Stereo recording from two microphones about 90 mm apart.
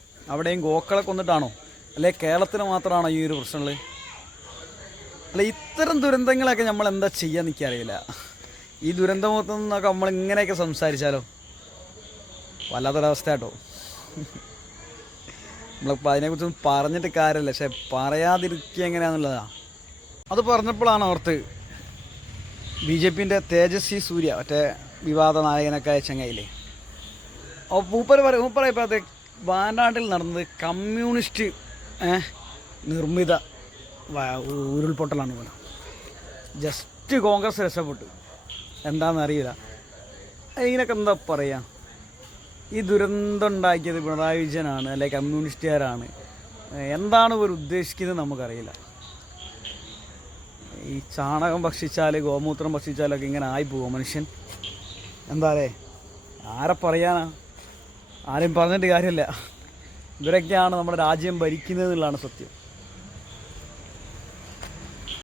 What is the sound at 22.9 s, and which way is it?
Speech, 5° right (ahead or behind).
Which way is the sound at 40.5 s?
Centre (ahead or behind).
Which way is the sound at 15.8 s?
5° left (ahead or behind).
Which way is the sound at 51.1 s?
5° right (ahead or behind).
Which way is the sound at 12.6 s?
Centre (ahead or behind).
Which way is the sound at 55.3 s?
5° right (ahead or behind).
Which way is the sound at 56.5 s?
20° right (ahead or behind).